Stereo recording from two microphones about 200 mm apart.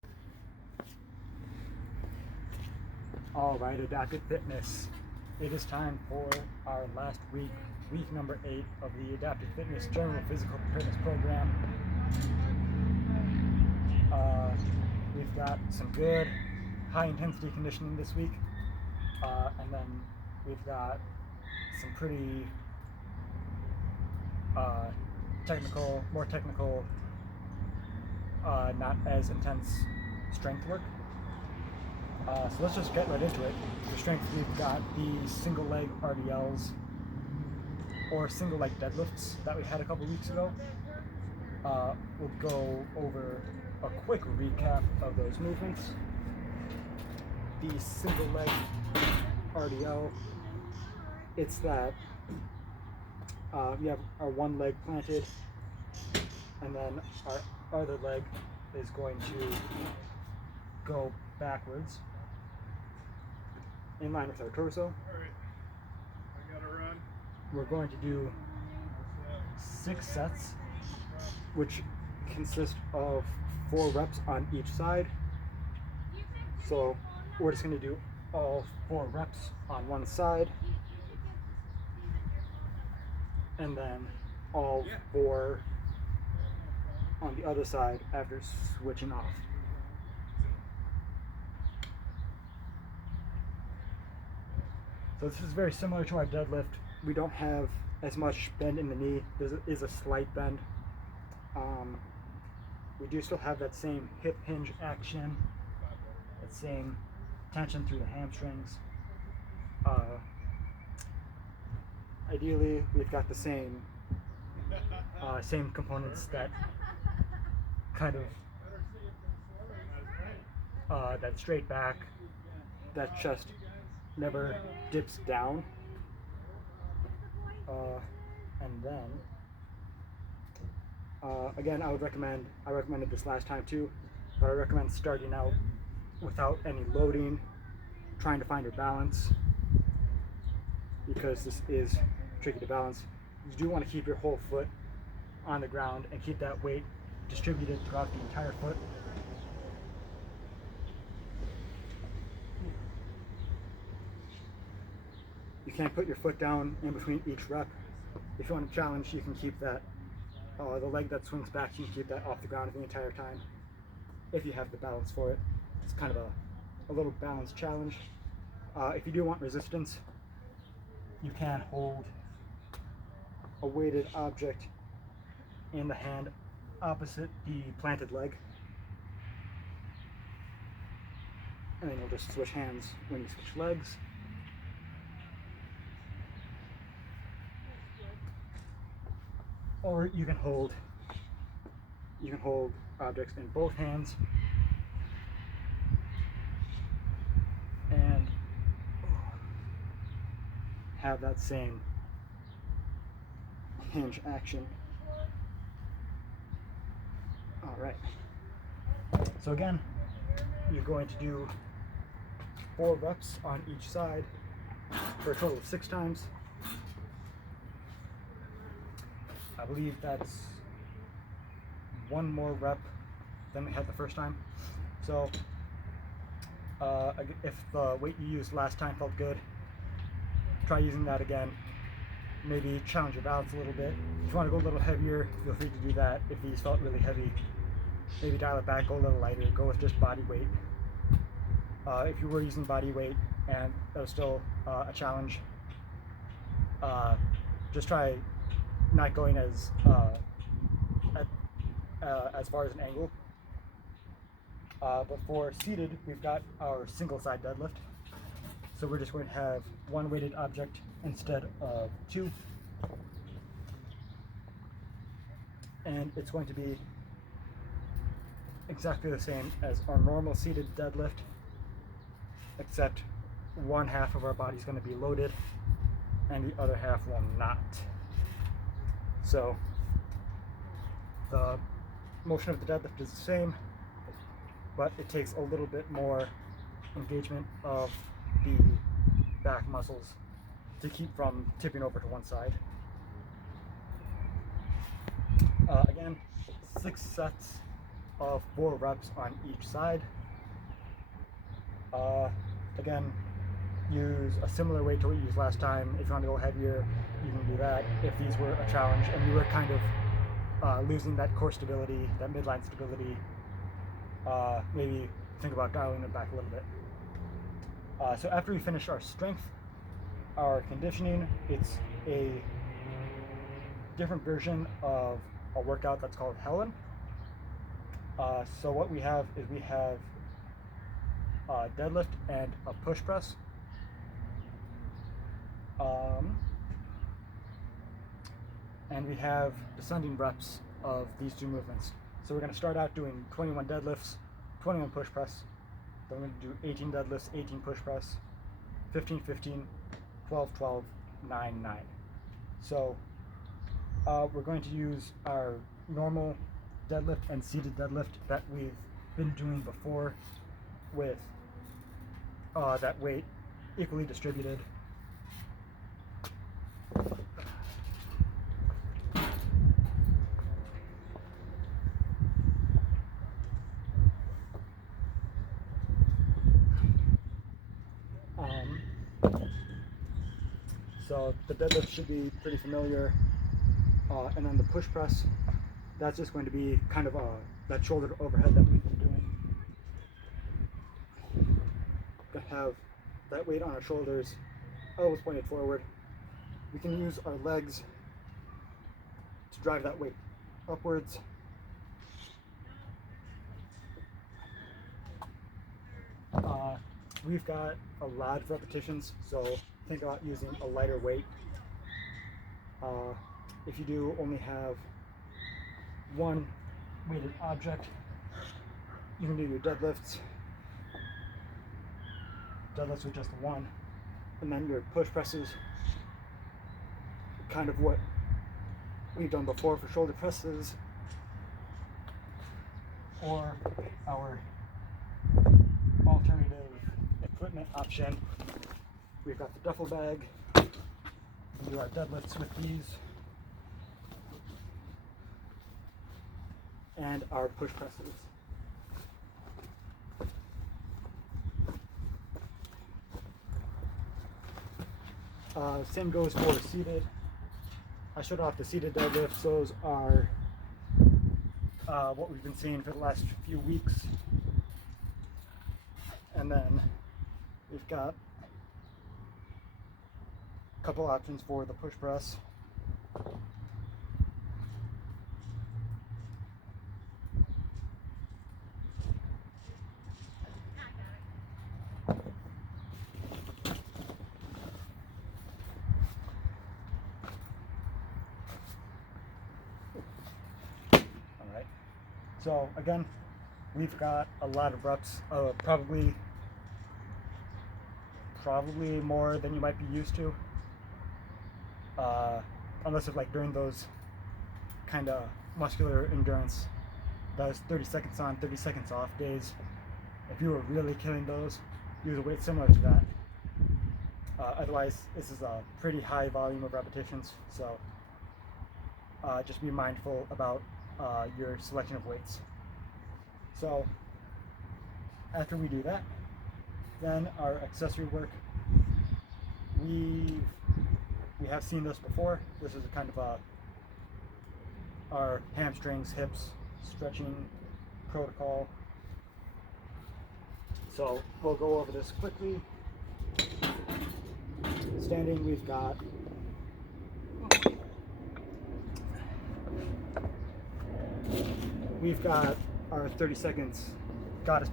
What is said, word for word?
Alright, Adapted Fitness. It is time for our last week, week number eight of the Adapted Fitness General Physical Fitness Program. Uh, we've got some good high intensity conditioning this week, uh, and then we've got some pretty uh, technical, more technical, uh, not as intense strength work. Uh, so let's just get right into it. For strength, we've got the single leg R D Ls or single leg deadlifts that we had a couple weeks ago. Uh, we'll go over a quick recap of those movements. The single leg R D L, it's that uh, we have our one leg planted, and then our other leg is going to go backwards in line with our torso. All right, I gotta run. We're going to do six sets, which consist of four reps on each side. So we're just going to do all four reps on one side, and then all four on the other side after switching off. So this is very similar to our deadlift. We don't have as much bend in the knee. There is a slight bend. Um, we do still have that same hip hinge action, that same tension through the hamstrings. Uh, ideally, we've got the same uh, same components that kind of uh, that straight back, that chest never dips down, uh, and then uh, again I would recommend I recommended this last time too, but I recommend starting out without any loading, trying to find your balance, because this is tricky to balance. You do want to keep your whole foot on the ground and keep that weight distributed throughout the entire foot. You can't put your foot down in between each rep. If you want to challenge, you can keep that, uh, the leg that swings back, you can keep that off the ground the entire time, if you have the balance for it. It's kind of a, a little balance challenge. Uh, if you do want resistance, you can hold a weighted object in the hand opposite the planted leg, and then you'll just switch hands when you switch legs. Or you can hold you can hold objects in both hands, and have that same hinge action. All right. So again, you're going to do four reps on each side for a total of six times. I believe that's one more rep than we had the first time. So uh, if the weight you used last time felt good, try using that again. Maybe challenge your balance a little bit. If you want to go a little heavier, feel free to do that. If these felt really heavy, maybe dial it back, go a little lighter, go with just body weight. Uh, if you were using body weight and that was still uh, a challenge, uh, just try not going as uh, at, uh, as far as an angle. Uh, but for seated, we've got our single side deadlift. So we're just going to have one weighted object instead of two. And it's going to be exactly the same as our normal seated deadlift, except one half of our body is going to be loaded and the other half will not. So the motion of the deadlift is the same. but it takes a little bit more engagement of the back muscles to keep from tipping over to one side. Uh, again, six sets of four reps on each side. Uh, again, use a similar weight to what you used last time. If you want to go heavier, you can do that. If these were a challenge and you were kind of uh, losing that core stability, that midline stability, uh, maybe think about dialing it back a little bit. Uh, so after we finish our strength, our conditioning, it's a different version of a workout that's called Helen. Uh, so what we have is we have a deadlift and a push press. Um, and we have descending reps of these two movements. So we're going to start out doing twenty-one deadlifts, twenty-one push press. Then we're going to do eighteen deadlifts, eighteen push press, fifteen, fifteen, twelve, twelve, nine, nine. So uh, we're going to use our normal deadlift and seated deadlift that we've been doing before, with uh, that weight equally distributed. Um, so the deadlift should be pretty familiar, uh, and then the push press, that's just going to be kind of uh, that shoulder to overhead that we've been doing. Gonna have that weight on our shoulders, elbows pointed forward. We can use our legs to drive that weight upwards. Uh, we've got a lot of repetitions, so think about using a lighter weight. Uh, if you do only have one weighted object, you can do your deadlifts, deadlifts with just one, and then your push presses, kind of what we've done before for shoulder presses, or our alternative equipment option. We've got the duffel bag. We can do our deadlifts with these, and our push presses. Uh, same goes for seated. I showed off the seated deadlifts. Those are uh, what we've been seeing for the last few weeks. And then we've got a couple options for the push press. So again, we've got a lot of reps, uh, probably probably more than you might be used to, uh, unless it's like during those kind of muscular endurance, those thirty seconds on, thirty seconds off days. If you were really killing those, use a weight similar to that. Uh, otherwise, this is a pretty high volume of repetitions, so uh, just be mindful about Uh, your selection of weights. So after we do that, then our accessory work, we we have seen this before. This is kind of a our hamstrings, hips stretching protocol. So we'll go over this quickly. Standing, we've got We've got our thirty seconds goddess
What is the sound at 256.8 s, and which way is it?
Speech, 15° left (ahead or behind).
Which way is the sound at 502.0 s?
15° left (ahead or behind).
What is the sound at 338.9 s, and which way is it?
Speech, 15° left (ahead or behind).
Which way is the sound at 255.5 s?
10° left (ahead or behind).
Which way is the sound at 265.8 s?
15° left (ahead or behind).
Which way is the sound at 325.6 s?
15° left (ahead or behind).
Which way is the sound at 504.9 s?
15° left (ahead or behind).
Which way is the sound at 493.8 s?
15° left (ahead or behind).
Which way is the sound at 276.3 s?
15° left (ahead or behind).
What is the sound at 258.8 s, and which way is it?
Speech, 15° left (ahead or behind).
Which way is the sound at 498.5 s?
15° left (ahead or behind).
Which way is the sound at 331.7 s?
15° left (ahead or behind).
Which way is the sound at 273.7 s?
15° left (ahead or behind).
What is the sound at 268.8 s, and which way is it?
Speech, 15° left (ahead or behind).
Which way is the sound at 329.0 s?
20° left (ahead or behind).